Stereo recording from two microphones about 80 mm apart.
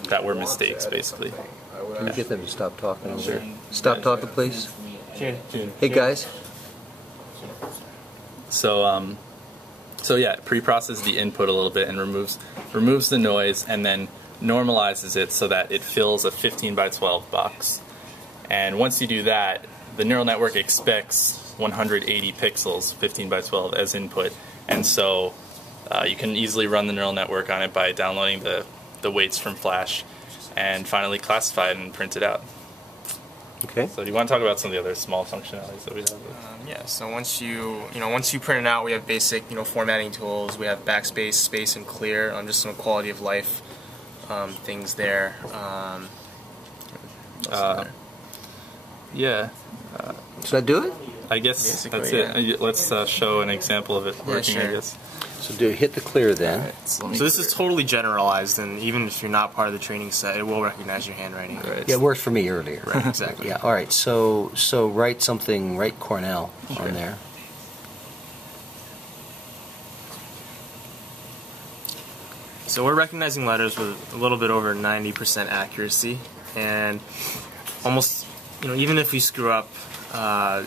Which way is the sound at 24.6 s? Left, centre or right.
Centre.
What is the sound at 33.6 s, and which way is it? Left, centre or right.
Speech, left.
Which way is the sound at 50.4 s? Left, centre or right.
Centre.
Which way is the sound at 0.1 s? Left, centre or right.
Right.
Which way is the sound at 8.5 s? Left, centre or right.
Right.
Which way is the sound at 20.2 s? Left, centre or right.
Right.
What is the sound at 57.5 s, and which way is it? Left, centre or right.
Speech, right.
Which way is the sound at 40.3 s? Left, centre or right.
Centre.